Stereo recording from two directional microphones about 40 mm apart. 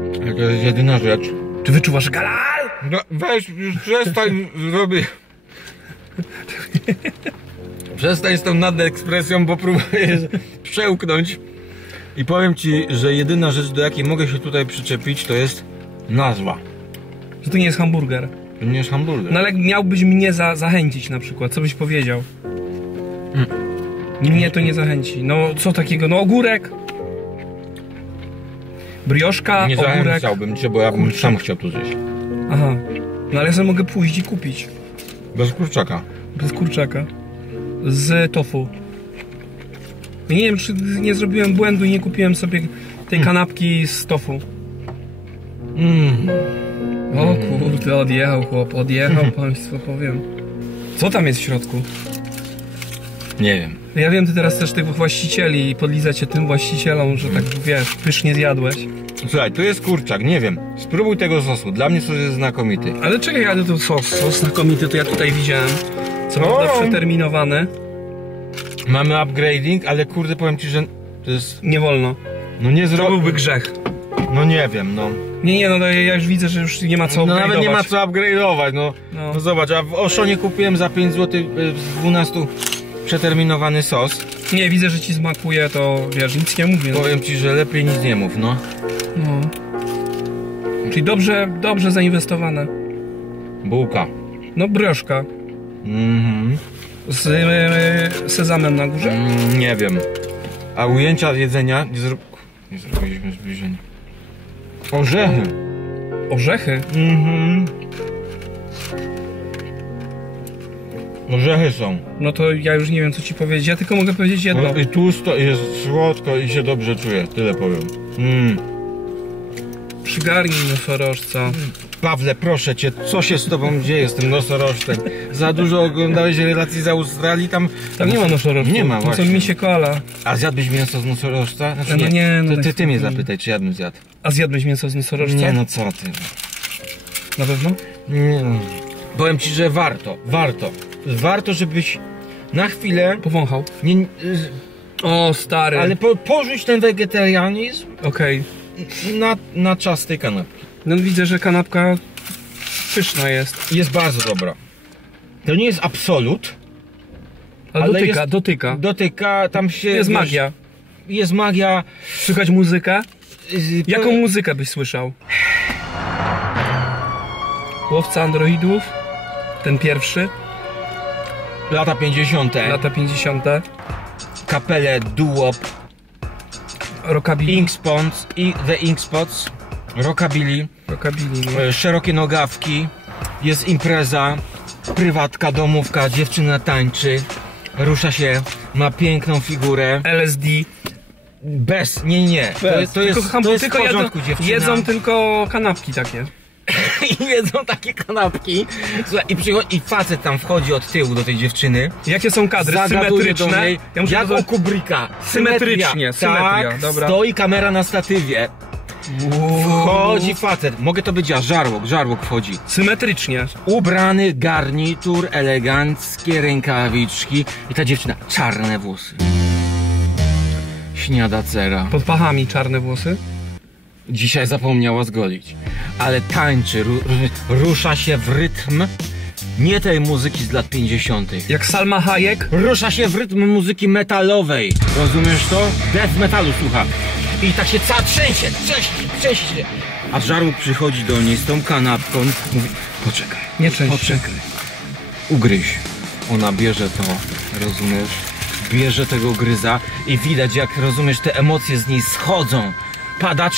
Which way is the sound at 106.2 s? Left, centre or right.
Centre.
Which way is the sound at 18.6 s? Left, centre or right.
Centre.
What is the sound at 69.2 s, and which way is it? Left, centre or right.
Speech, centre.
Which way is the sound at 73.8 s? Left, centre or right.
Right.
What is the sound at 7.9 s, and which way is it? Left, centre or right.
A man's voice, right.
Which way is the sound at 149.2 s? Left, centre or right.
Right.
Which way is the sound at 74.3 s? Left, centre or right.
Centre.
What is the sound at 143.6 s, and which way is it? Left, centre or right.
Speech, right.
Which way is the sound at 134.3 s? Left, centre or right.
Centre.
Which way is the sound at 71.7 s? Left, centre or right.
Centre.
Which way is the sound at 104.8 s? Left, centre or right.
Centre.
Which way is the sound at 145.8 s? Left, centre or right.
Right.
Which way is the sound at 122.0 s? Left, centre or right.
Right.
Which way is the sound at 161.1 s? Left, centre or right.
Right.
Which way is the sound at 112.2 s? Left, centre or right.
Centre.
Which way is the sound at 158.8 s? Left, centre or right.
Right.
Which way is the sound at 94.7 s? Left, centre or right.
Centre.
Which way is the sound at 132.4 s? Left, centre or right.
Centre.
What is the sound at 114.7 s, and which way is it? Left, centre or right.
Speech, centre.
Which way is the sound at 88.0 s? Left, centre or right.
Right.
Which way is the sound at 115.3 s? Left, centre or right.
Centre.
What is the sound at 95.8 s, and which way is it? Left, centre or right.
Speech, centre.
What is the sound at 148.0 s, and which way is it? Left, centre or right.
Speech, centre.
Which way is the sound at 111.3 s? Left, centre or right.
Right.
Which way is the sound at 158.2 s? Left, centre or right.
Centre.